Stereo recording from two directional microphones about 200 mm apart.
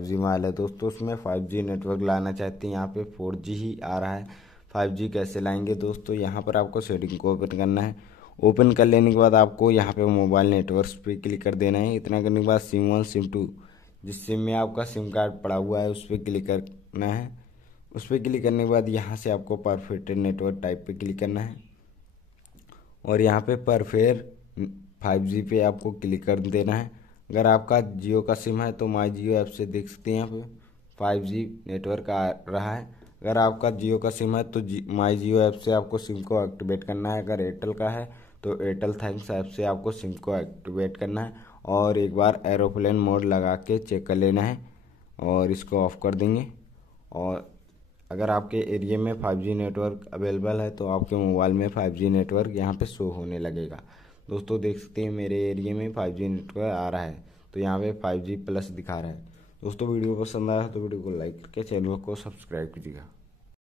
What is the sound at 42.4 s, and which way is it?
Speech, 40° left (ahead or behind).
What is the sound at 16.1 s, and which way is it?
Speech, 40° left (ahead or behind).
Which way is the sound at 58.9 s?
20° left (ahead or behind).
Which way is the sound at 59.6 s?
35° left (ahead or behind).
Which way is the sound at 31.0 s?
5° left (ahead or behind).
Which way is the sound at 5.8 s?
40° left (ahead or behind).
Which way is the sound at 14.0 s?
5° left (ahead or behind).